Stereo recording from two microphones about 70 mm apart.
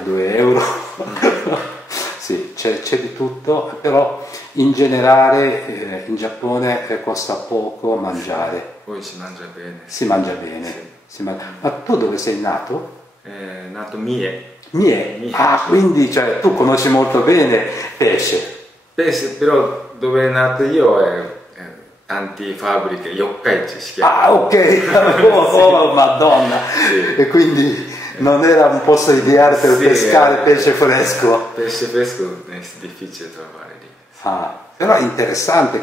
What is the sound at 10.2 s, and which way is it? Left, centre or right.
A man's voice, left.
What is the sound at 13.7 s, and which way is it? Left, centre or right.
Speech, centre.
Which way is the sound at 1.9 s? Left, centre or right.
Left.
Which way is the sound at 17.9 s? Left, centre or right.
Left.